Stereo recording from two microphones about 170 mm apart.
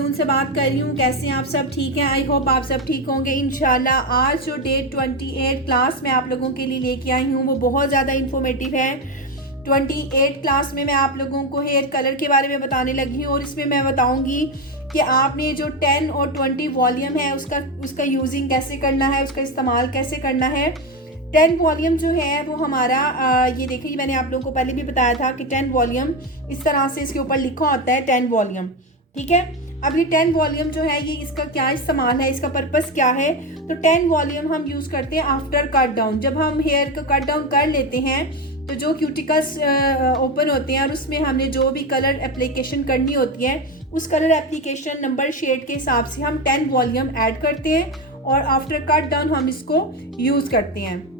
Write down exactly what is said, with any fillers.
उनसे बात कर रही हूँ कैसे हैं आप सब, ठीक हैं। आई होप आप सब ठीक होंगे इंशाल्लाह। आज जो डेट अट्ठाईस क्लास में आप लोगों के लिए लेके आई हूँ वो बहुत ज़्यादा इंफॉर्मेटिव है। अट्ठाईस क्लास में मैं आप लोगों को हेयर कलर के बारे में बताने लगी हूँ और इसमें मैं बताऊँगी कि आपने जो टेन और ट्वेंटी वॉल्यूम है उसका उसका यूजिंग कैसे करना है, उसका इस्तेमाल कैसे करना है। टेन वॉल्यूम जो है वो हमारा आ, ये देखिए मैंने आप लोगों को पहले भी बताया था कि टेन वॉल्यूम इस तरह से इसके ऊपर लिखा होता है टेन वॉल्यूम, ठीक है। अब ये टेन वॉल्यूम जो है ये इसका क्या इस्तेमाल है, इसका पर्पस क्या है। तो टेन वॉल्यूम हम यूज़ करते हैं आफ्टर कट डाउन। जब हम हेयर का कट डाउन कर लेते हैं तो जो क्यूटिकल्स ओपन होते हैं और उसमें हमने जो भी कलर एप्लीकेशन करनी होती है उस कलर एप्लीकेशन नंबर शेड के हिसाब से हम टेन वॉल्यूम ऐड करते हैं और आफ्टर कट डाउन हम इसको यूज़ करते हैं।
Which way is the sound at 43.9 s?
45° left (ahead or behind).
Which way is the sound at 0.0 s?
70° left (ahead or behind).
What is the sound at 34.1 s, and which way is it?
Speech, 50° left (ahead or behind).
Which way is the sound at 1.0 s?
75° left (ahead or behind).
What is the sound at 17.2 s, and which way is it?
A woman's voice, 50° left (ahead or behind).